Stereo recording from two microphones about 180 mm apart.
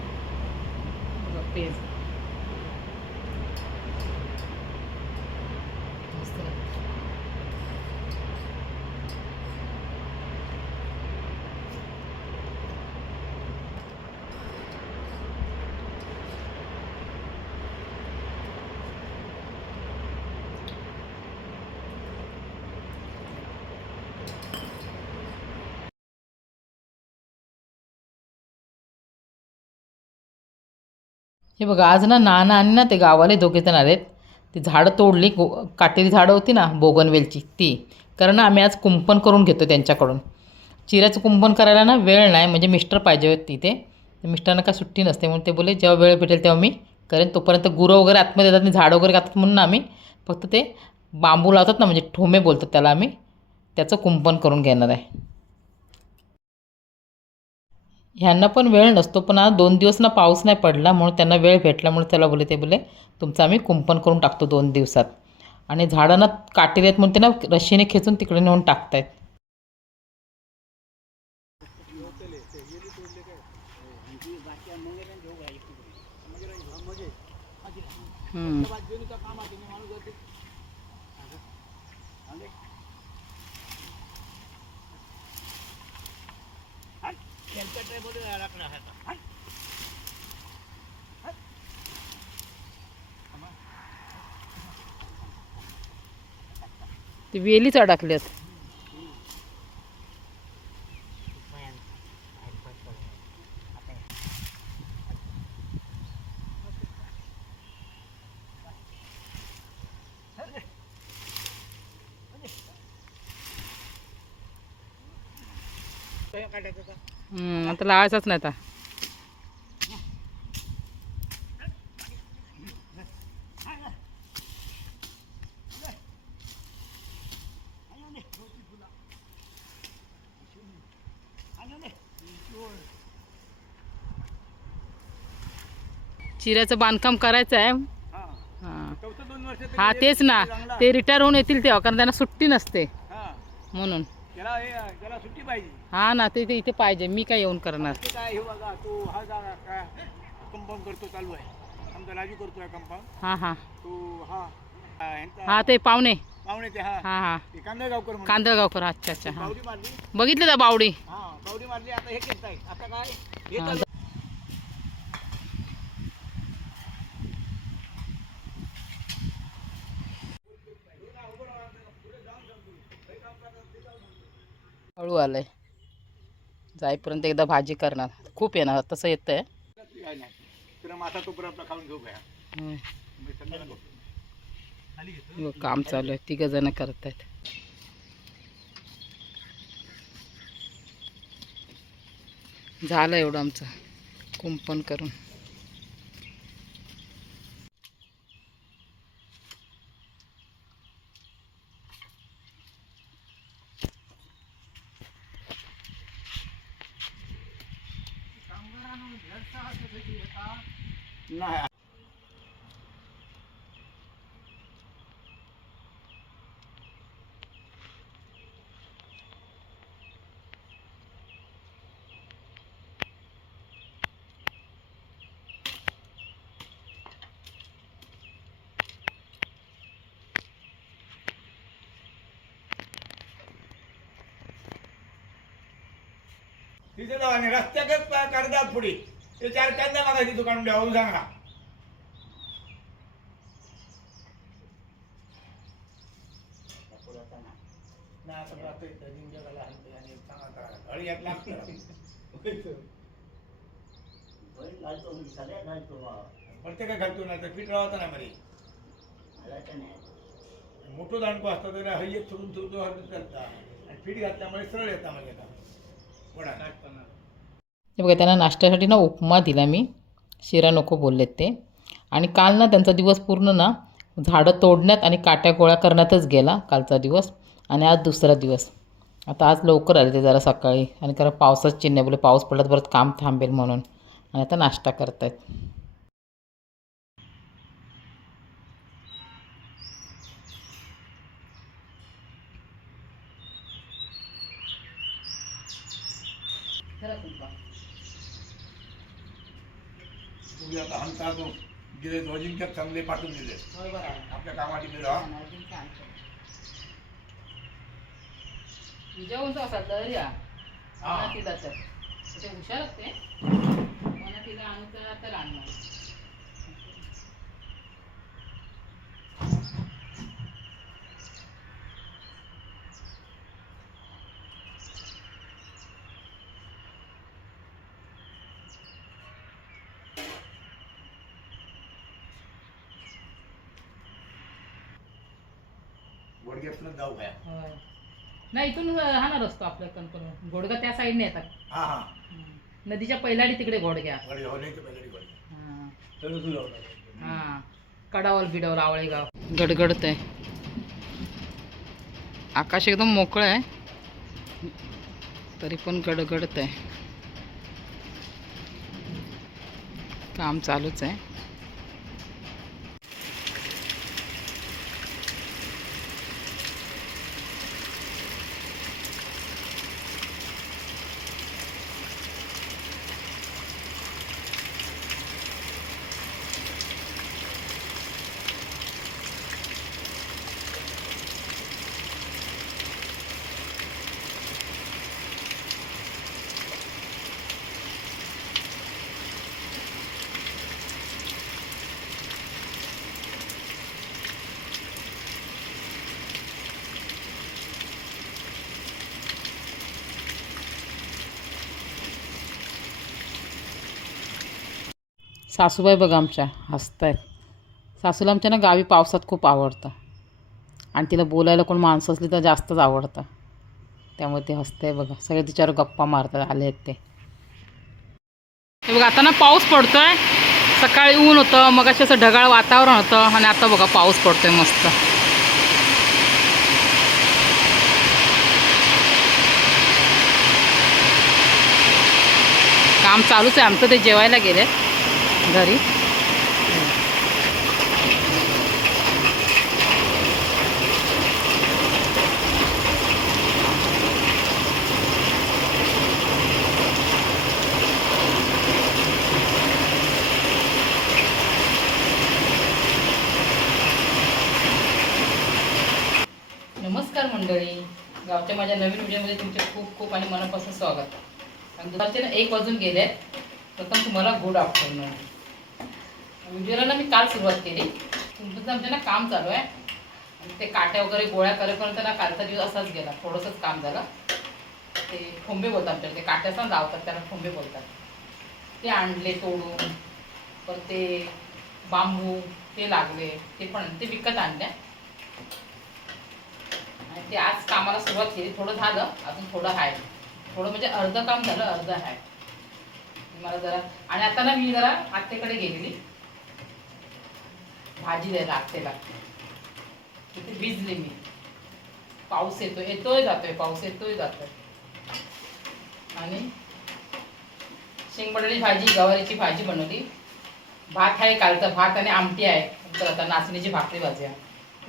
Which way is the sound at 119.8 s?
55° right (ahead or behind).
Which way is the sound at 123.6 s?
15° right (ahead or behind).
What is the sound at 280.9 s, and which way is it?
Speech, 30° left (ahead or behind).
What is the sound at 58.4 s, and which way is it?
Speech, 30° left (ahead or behind).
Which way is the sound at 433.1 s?
Centre (ahead or behind).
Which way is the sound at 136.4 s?
5° left (ahead or behind).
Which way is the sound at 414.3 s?
25° left (ahead or behind).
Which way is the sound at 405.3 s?
30° left (ahead or behind).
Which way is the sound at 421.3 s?
Centre (ahead or behind).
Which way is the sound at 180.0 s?
20° right (ahead or behind).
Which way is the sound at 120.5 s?
40° right (ahead or behind).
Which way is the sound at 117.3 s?
Centre (ahead or behind).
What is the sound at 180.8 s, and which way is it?
Speech, 5° right (ahead or behind).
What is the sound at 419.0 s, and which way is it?
Speech, centre (ahead or behind).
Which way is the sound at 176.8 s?
Centre (ahead or behind).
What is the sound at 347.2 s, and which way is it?
Cricket, 70° right (ahead or behind).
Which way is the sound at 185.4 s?
Centre (ahead or behind).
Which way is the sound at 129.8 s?
45° right (ahead or behind).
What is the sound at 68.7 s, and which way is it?
Speech, 30° left (ahead or behind).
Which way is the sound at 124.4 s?
20° right (ahead or behind).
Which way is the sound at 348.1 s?
70° right (ahead or behind).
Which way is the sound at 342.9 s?
70° right (ahead or behind).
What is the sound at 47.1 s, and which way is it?
Speech, 25° left (ahead or behind).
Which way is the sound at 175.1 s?
5° left (ahead or behind).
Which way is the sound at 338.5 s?
75° right (ahead or behind).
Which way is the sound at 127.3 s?
25° right (ahead or behind).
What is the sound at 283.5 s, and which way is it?
Speech, 20° left (ahead or behind).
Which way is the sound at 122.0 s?
5° right (ahead or behind).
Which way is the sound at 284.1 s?
30° left (ahead or behind).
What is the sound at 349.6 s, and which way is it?
Speech, 5° right (ahead or behind).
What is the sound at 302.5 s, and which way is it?
Speech, centre (ahead or behind).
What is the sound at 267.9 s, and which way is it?
Speech, 30° left (ahead or behind).